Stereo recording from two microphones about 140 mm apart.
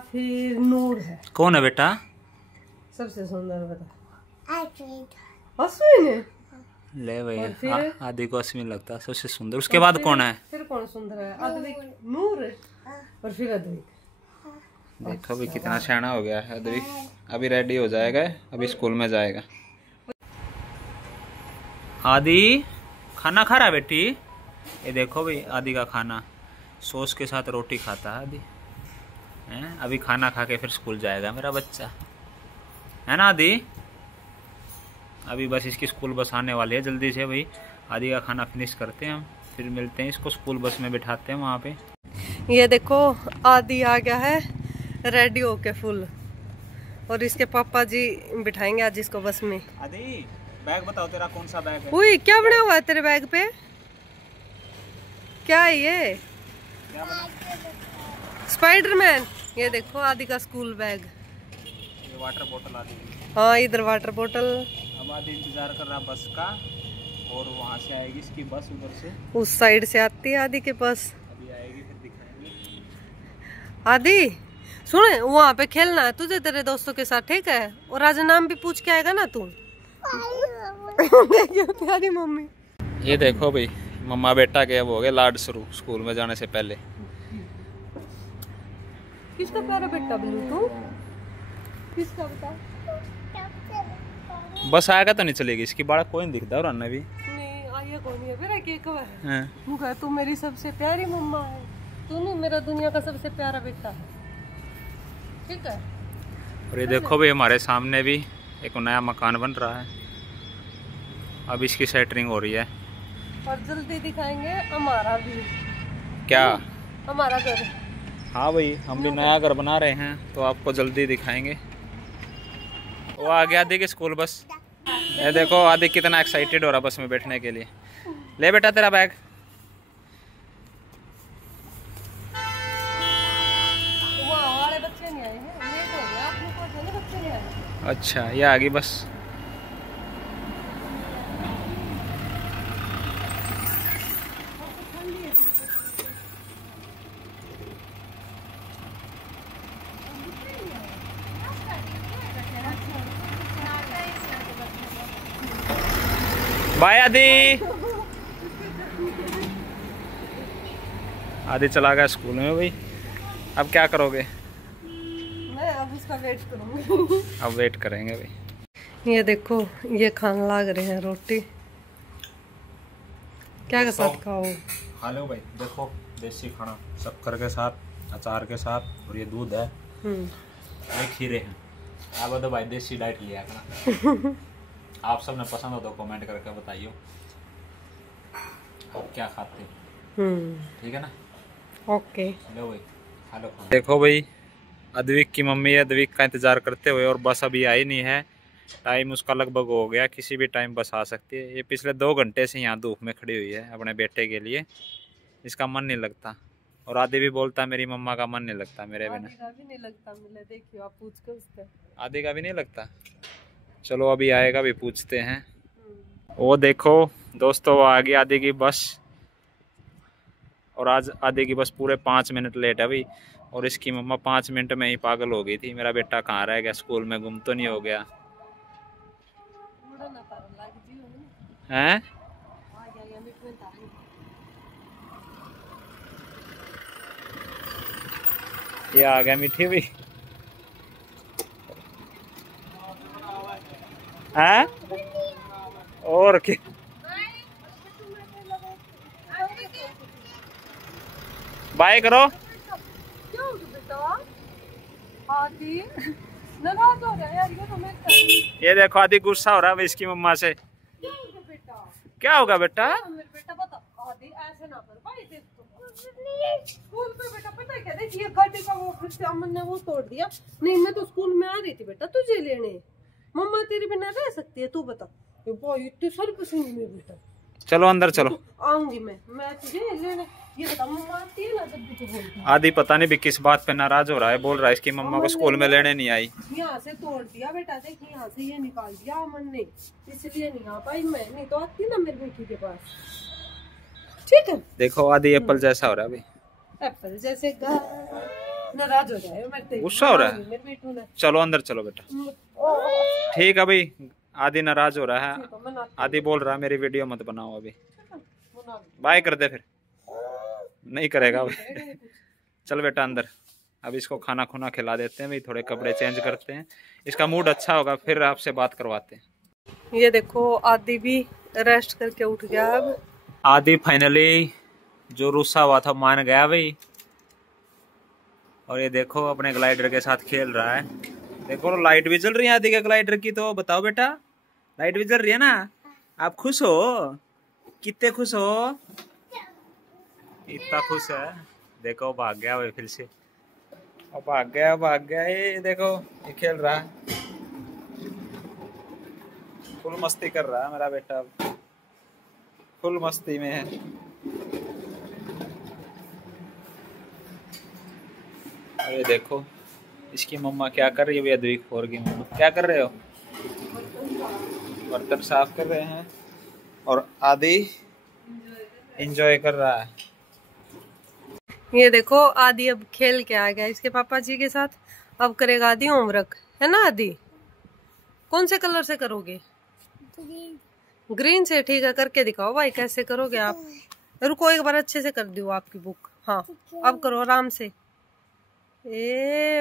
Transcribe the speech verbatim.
फिर नूर है। कौन है बेटा सबसे सुंदर? बता। अश्विन है। ले भैया आदि को अश्विन लगता है सबसे सुंदर। उसके बाद कौन है? फिर कौन सुंदर है? अद्विक, नूर और फिर अद्विक। देखो भी कितना सियाना हो गया है अद्विक। अभी रेडी हो जाएगा, अभी स्कूल में जाएगा। आदि खाना खा रहा है बेटी। ये देखो भाई आदि का खाना, सॉस के साथ रोटी खाता है आदि। हैं अभी खाना खा के फिर स्कूल जाएगा मेरा बच्चा, है ना आदि? अभी बस इसकी स्कूल बस आने वाली है, जल्दी से भाई आदि का खाना फिनिश करते हैं हम, फिर मिलते हैं। इसको स्कूल बस में बिठाते हैं वहाँ पे। ये देखो आदि आ गया है रेडी होके फुल, और इसके पापा जी बिठाएंगे आज इसको बस में। आदि बैग बताओ तेरा कौन सा बैग है? उई क्या बना हुआ है तेरे बैग पे? क्या है ये? स्पाइडरमैन। ये देखो आदि का स्कूल बैग। ये वाटर बोतल आदि। हाँ इधर वाटर बोतल। अब आदि इंतजार कर रहा बस का, और वहाँ से आएगी इसकी बस, उधर से उस साइड से आती है आदि के बस। अभी आएगी फिर दिखाएंगे। आदि सुन वहाँ पे खेलना है तुझे तेरे दोस्तों के साथ, ठीक है? और आज नाम भी पूछ के आएगा ना तू। प्यारी मम्मी। ये देखो भाई मम्मा बेटा के अब हो गए लाड शुरू स्कूल में जाने से पहले। किसका प्यारा बेटा बिल्लू तू? किसका बता? बस आएगा तो नहीं चलेगी इसकी बाड़ा कोई नहीं दिखता। और भी नहीं आइए कोई नहीं है मेरा केक है। मुझे तू मेरी सबसे प्यारी मम्मा है, तू नहीं मेरा दुनिया का सबसे प्यारा बेटा है, ठीक है? और ये देखो भाई हमारे सामने भी एक नया मकान बन रहा है, अब इसकी सेटरिंग हो रही है। और जल्दी दिखाएंगे हमारा भी। क्या? हमारा घर। हाँ भाई हम भी नया घर बना रहे हैं, तो आपको जल्दी दिखाएंगे। वो आ गया आदि की स्कूल बस। ये देखो आदि कितना एक्साइटेड हो रहा बस में बैठने के लिए। ले बेटा तेरा बैग। वाले बच्चे नहीं आए हैं, लेट हो गया, आपने कहा था ना बच्चे नहीं आए। अच्छा ये आ गई बस। बाय आदि। आदि चला गया स्कूल में भाई, अब क्या करोगे? मैं अब उसका वेट करूंगी। अब वेट करेंगे भाई। ये देखो ये खाने लग रहे हैं रोटी। क्या के साथ खाओ? खा लो भाई। देखो देसी खाना शक्कर के साथ, अचार के साथ, और ये दूध है, ये खीरे हैं। अब तो भाई देसी डाइट लिया करना। आप सबने पसंद हो तो कमेंट करके बताइए आप क्या खाते हैं, ठीक है ना? ओके लो भाई खा लो। देखो भाई अद्विक की मम्मी अद्विक का इंतजार करते हुए, और बस अभी आई नहीं है। टाइम उसका लगभग हो गया, किसी भी टाइम बस आ सकती है। ये पिछले दो घंटे से यहाँ धूप में खड़ी हुई है अपने बेटे के लिए, इसका मन नहीं लगता। और आदि भी बोलता मेरी मम्मा का मन नहीं लगता मेरे बिना। आदि का भी नहीं लगता, मिले देखियो आप पूछ के उससे। आदि का भी नहीं लगता। चलो अभी आएगा, अभी पूछते हैं। वो देखो दोस्तों, वो आ गई आधी की बस, और आज आधी की बस पूरे पाँच मिनट लेट है अभी। और इसकी मम्मा पाँच मिनट में ही पागल हो गई थी, मेरा बेटा कहाँ रह गया, स्कूल में गुम तो नहीं हो गया हैं? ये आ गया मीठी भी हैं? और क्या बाय करो। ये देखो आदि गुस्सा हो रहा है इसकी मम्मा से। क्या होगा बेटा? स्कूल पे बेटा पता है क्या, देखिए गाड़ी का वो अमन ने वो तोड़ दिया। नहीं मैं तो स्कूल में आ रही थी बेटा तुझे लेने, मम्मा तेरे बिना रह सकती है? तू बता। इतने सारे पसीने में बेटा। चलो अंदर चलो। आऊंगी मैं मैं तुझे लेने। ये बता मम्मा आती है ना जब भी तो बोलती है। आदि पता नहीं भी किस बात पे नाराज हो रहा है, बोल रहा है इसकी मम्मा को स्कूल में लेने नहीं आई। यहाँ से तोड़ दिया बेटा, देख यहाँ से ये निकाल दिया अमन ने, इसलिए नहीं आ पाई मैं, नहीं तो आती ना मेरी बेटी के पास। ठीक है देखो आदि एप्पल जैसा हो रहा है अभी, एप्पल जैसे नाराज हो जाए, गुस्सा हो रहा है। चलो अंदर चलो बेटा। ठीक है भाई, आदि नाराज हो रहा है, आदि बोल रहा है मेरी वीडियो मत बनाओ अभी। बाय कर दे, फिर नहीं करेगा भाई। चल बेटा अंदर, अब इसको खाना खुना खिला देते हैं भाई, थोड़े कपड़े चेंज करते हैं, इसका मूड अच्छा होगा फिर आपसे बात करवाते हैं। ये देखो आदि भी रेस्ट करके उठ गया। अब आदि फाइनली जो रुस्सा हुआ था मान गया भाई, और ये देखो अपने ग्लाइडर के साथ खेल रहा है। देखो लाइट भी जल रही है आदि के ग्लाइडर की, तो बताओ बेटा लाइट भी जल रही है ना? आप खुश हो? कितने खुश हो? इतना खुश है। देखो भाग गया भाई फिर से, अब भाग गया भाग गया ये देखो, ये खेल रहा है, फुल मस्ती कर रहा है मेरा बेटा, फुल मस्ती में है। अरे देखो इसकी मम्मा क्या कर रही है भैया, दुई फोर की मम्मा क्या कर रहे हो? बर्तन साफ कर रहे हैं, और आदि एंजॉय कर रहा है। ये देखो आदि अब खेल के आ गया इसके पापा जी के साथ। अब करेगा आदि होमवर्क, है ना आदि? कौन से कलर से करोगे? ग्रीन से। ठीक है करके दिखाओ भाई कैसे करोगे आप। रुको एक बार अच्छे से कर दो आपकी बुक। हाँ अब करो आराम से। ए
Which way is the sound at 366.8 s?
25° left (ahead or behind).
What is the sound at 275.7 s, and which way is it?
A woman's voice, 15° left (ahead or behind).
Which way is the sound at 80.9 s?
35° left (ahead or behind).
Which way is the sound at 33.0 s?
15° left (ahead or behind).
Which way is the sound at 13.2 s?
45° right (ahead or behind).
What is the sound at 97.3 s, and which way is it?
A woman's voice, 35° right (ahead or behind).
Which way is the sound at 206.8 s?
15° left (ahead or behind).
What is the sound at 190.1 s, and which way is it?
Speech, 10° left (ahead or behind).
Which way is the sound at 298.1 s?
15° left (ahead or behind).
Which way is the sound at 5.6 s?
50° right (ahead or behind).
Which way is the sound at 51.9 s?
10° left (ahead or behind).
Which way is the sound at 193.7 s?
Centre (ahead or behind).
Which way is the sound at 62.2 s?
20° left (ahead or behind).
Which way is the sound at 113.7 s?
10° left (ahead or behind).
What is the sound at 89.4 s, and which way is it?
A woman's voice, 50° left (ahead or behind).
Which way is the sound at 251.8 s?
10° left (ahead or behind).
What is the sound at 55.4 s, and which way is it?
Speech, 5° left (ahead or behind).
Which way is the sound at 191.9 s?
10° left (ahead or behind).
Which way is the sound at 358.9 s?
5° right (ahead or behind).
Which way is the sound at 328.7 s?
25° left (ahead or behind).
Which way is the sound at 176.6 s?
15° left (ahead or behind).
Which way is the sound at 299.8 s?
5° left (ahead or behind).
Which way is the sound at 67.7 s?
30° left (ahead or behind).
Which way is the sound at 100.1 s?
25° left (ahead or behind).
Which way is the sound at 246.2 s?
15° left (ahead or behind).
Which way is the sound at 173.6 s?
Centre (ahead or behind).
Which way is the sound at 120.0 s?
10° left (ahead or behind).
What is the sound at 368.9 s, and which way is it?
Speech, 15° left (ahead or behind).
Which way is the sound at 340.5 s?
15° left (ahead or behind).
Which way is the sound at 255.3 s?
20° left (ahead or behind).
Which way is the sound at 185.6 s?
10° left (ahead or behind).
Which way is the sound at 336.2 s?
30° left (ahead or behind).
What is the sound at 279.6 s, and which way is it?
Speech, centre (ahead or behind).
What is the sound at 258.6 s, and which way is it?
Speech, 15° left (ahead or behind).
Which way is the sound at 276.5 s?
Centre (ahead or behind).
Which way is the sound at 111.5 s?
10° left (ahead or behind).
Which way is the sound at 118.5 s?
35° left (ahead or behind).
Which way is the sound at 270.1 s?
15° left (ahead or behind).